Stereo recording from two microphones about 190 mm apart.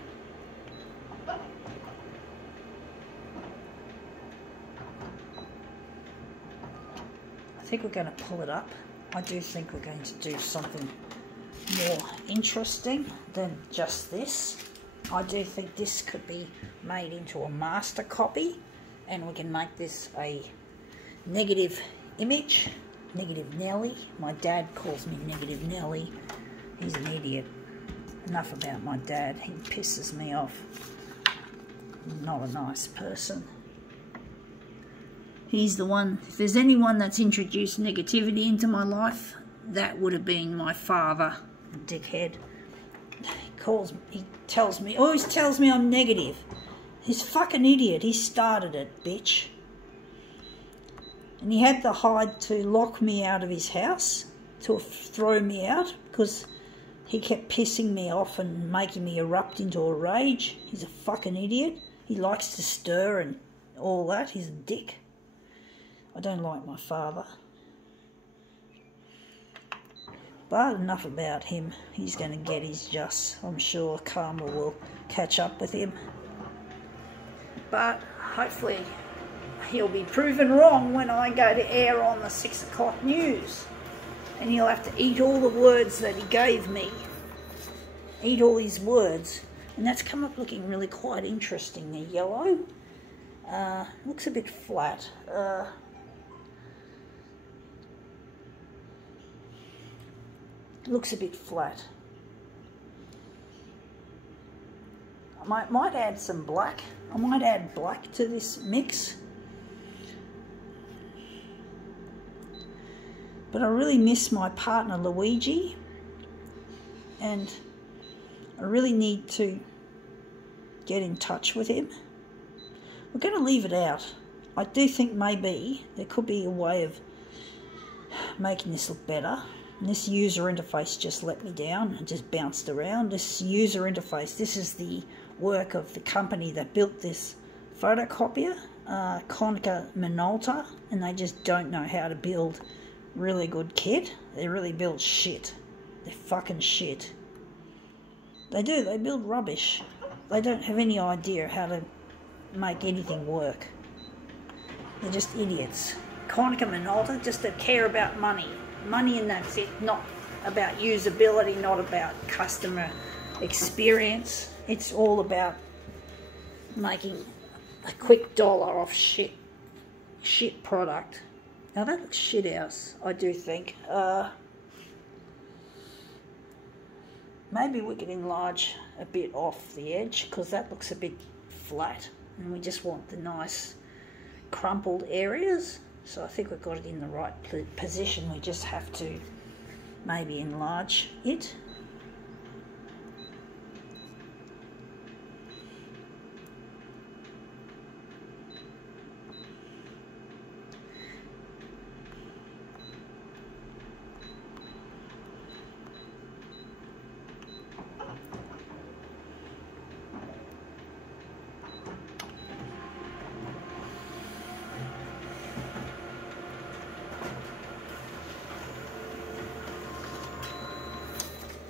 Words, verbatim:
I think we're going to pull it up. I do think we're going to do something more interesting than just this. I do think this could be made into a master copy, and we can make this a negative image. Negative Nelly. My dad calls me Negative Nelly. He's an idiot. Enough about my dad. He pisses me off. Not a nice person. He's the one, if there's anyone that's introduced negativity into my life, that would have been my father, dickhead. He calls, he tells me, always tells me I'm negative. He's a fucking idiot. He started it, bitch. And he had the hide to lock me out of his house, to throw me out, because he kept pissing me off and making me erupt into a rage. He's a fucking idiot. He likes to stir and all that. He's a dick. I don't like my father. But enough about him. He's going to get his just. I'm sure karma will catch up with him. But hopefully he'll be proven wrong when I go to air on the six o'clock news. And he'll have to eat all the words that he gave me. Eat all his words. And that's come up looking really quite interesting, the yellow. Uh, looks a bit flat. Uh, looks a bit flat. I might, might add some black. I might add black to this mix. But I really miss my partner Luigi, and I really need to get in touch with him. We're going to leave it out. I do think maybe there could be a way of making this look better. And this user interface just let me down and just bounced around. This user interface, this is the work of the company that built this photocopier, uh, Konica Minolta, and they just don't know how to build really good kit. They really build shit. They're fucking shit. They do, they build rubbish. They don't have any idea how to make anything work. They're just idiots. Konica Minolta just don't care about money. Money and that's it, not about usability, not about customer experience. It's all about making a quick dollar off shit, shit product. Now that looks shit house, I do think. Uh, maybe we could enlarge a bit off the edge, because that looks a bit flat. And we just want the nice crumpled areas. So I think we've got it in the right position. We just have to maybe enlarge it.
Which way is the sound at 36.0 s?
15° left (ahead or behind).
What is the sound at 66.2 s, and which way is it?
A woman's voice, 25° left (ahead or behind).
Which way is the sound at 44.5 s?
25° left (ahead or behind).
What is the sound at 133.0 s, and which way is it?
Speech, 25° left (ahead or behind).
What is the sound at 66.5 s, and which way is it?
Speech, 20° left (ahead or behind).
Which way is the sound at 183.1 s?
10° left (ahead or behind).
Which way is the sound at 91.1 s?
20° left (ahead or behind).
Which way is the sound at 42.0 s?
10° left (ahead or behind).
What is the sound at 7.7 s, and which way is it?
A woman's voice, 10° left (ahead or behind).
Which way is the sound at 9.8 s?
20° left (ahead or behind).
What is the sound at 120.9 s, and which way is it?
Speech, 20° left (ahead or behind).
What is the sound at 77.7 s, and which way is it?
A woman's voice, 5° left (ahead or behind).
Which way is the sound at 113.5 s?
25° left (ahead or behind).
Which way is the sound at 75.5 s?
25° left (ahead or behind).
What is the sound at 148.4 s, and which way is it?
Speech, 30° left (ahead or behind).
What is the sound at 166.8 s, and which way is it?
A woman's voice, 20° left (ahead or behind).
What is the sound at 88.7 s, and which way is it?
A woman's voice, 15° left (ahead or behind).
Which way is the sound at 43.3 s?
20° left (ahead or behind).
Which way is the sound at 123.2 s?
25° left (ahead or behind).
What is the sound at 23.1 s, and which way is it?
Speech, 20° left (ahead or behind).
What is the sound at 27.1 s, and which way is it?
Speech, 15° left (ahead or behind).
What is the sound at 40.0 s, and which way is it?
Speech, 20° left (ahead or behind).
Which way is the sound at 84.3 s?
10° left (ahead or behind).